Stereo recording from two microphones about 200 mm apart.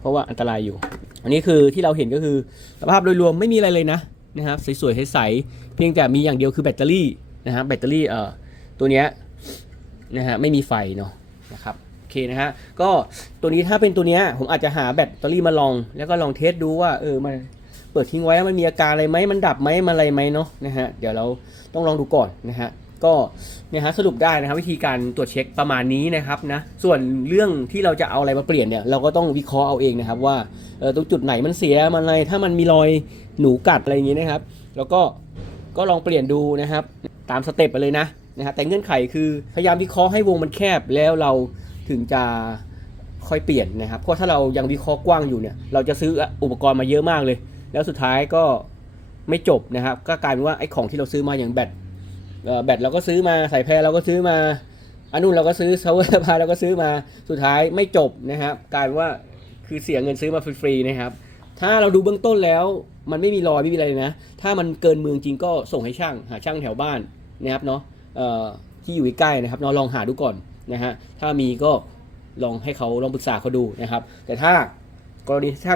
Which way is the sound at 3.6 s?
30° left (ahead or behind).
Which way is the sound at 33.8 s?
10° right (ahead or behind).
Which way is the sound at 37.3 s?
10° left (ahead or behind).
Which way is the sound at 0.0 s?
10° left (ahead or behind).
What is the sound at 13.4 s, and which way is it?
Speech, 15° left (ahead or behind).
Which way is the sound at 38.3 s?
15° right (ahead or behind).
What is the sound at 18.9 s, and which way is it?
Speech, 20° left (ahead or behind).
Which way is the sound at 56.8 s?
20° left (ahead or behind).